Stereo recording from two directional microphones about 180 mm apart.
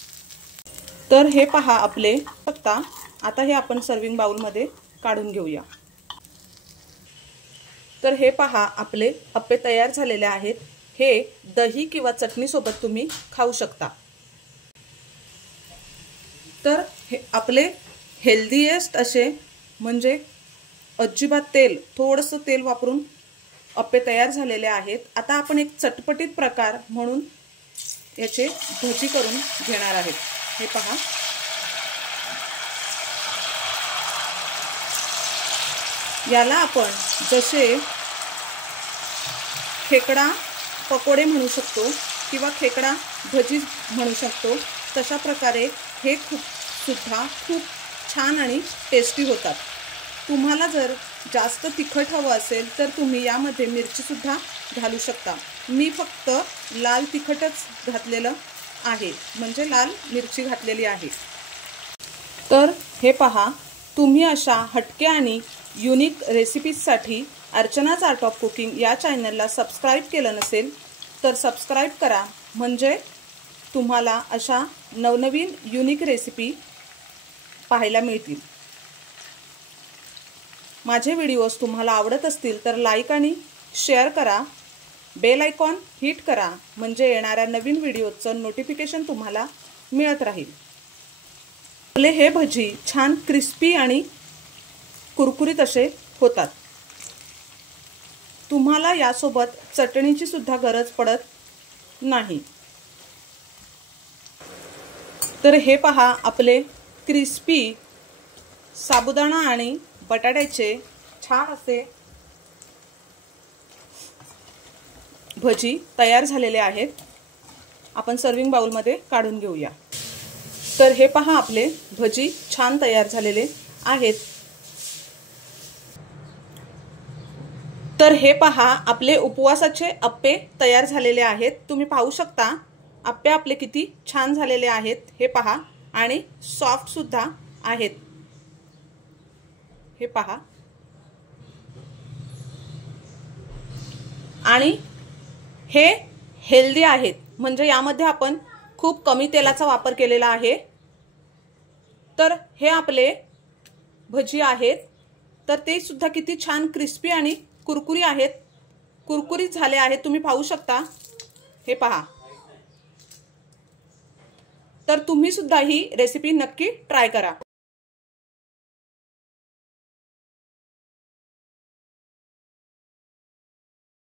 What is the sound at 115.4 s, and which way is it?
Speech, 35° right (ahead or behind).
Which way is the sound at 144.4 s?
40° right (ahead or behind).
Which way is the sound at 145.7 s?
40° right (ahead or behind).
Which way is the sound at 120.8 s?
35° right (ahead or behind).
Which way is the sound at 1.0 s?
40° right (ahead or behind).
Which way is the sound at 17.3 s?
50° right (ahead or behind).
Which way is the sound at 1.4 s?
40° right (ahead or behind).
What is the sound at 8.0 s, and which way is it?
A woman's voice, 40° right (ahead or behind).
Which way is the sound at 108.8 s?
35° right (ahead or behind).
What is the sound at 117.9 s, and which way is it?
Speech, 35° right (ahead or behind).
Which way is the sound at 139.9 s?
40° right (ahead or behind).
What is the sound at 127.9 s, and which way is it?
Speech, 35° right (ahead or behind).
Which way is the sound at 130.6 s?
40° right (ahead or behind).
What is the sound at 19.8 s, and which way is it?
A woman's voice, 40° right (ahead or behind).